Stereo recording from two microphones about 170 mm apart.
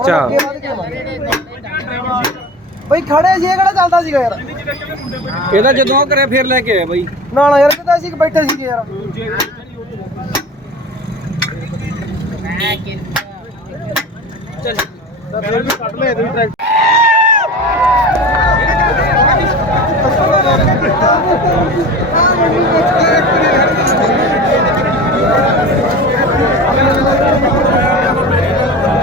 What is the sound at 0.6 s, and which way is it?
Speech, 90° right.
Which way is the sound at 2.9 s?
20° right (ahead or behind).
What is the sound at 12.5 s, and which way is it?
Speech, 90° right.